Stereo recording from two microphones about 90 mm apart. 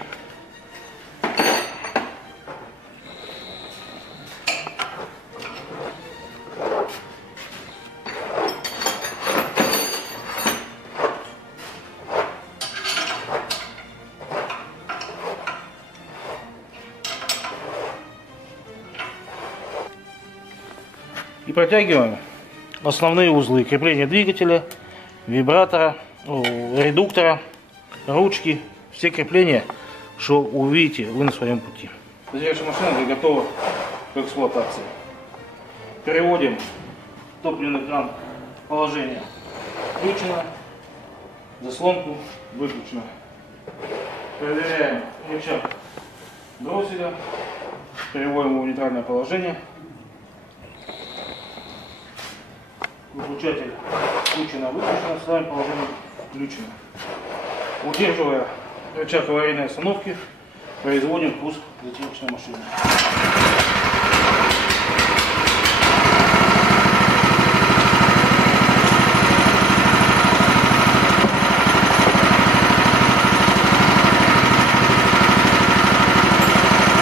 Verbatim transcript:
И протягиваем основные узлы крепления двигателя, вибратора, редуктора, ручки, все крепления, что увидите вы на своем пути. Заезжающая машина готова к эксплуатации. Переводим топливный кран в положение включено, заслонку выключено. Проверяем рычаг дросселя, переводим его в нейтральное положение. Выключатель включено, выключено, ставим положение включено. Удерживая рычаг аварийной остановки, производим пуск затирочной машины.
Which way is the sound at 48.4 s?
20° left (ahead or behind).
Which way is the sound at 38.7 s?
10° left (ahead or behind).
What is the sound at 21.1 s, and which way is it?
Speech, 15° left (ahead or behind).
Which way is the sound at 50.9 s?
25° right (ahead or behind).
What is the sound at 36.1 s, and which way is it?
Speech, 15° left (ahead or behind).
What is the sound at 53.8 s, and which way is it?
Speech, 20° left (ahead or behind).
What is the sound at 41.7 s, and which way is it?
A man's voice, 10° left (ahead or behind).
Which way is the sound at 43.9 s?
20° left (ahead or behind).